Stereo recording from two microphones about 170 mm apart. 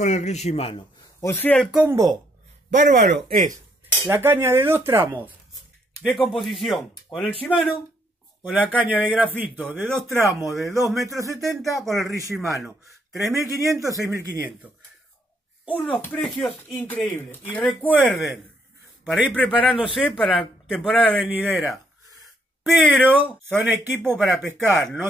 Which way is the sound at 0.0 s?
45° left (ahead or behind).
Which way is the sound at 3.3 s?
25° right (ahead or behind).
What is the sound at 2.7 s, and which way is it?
Speech, 45° right (ahead or behind).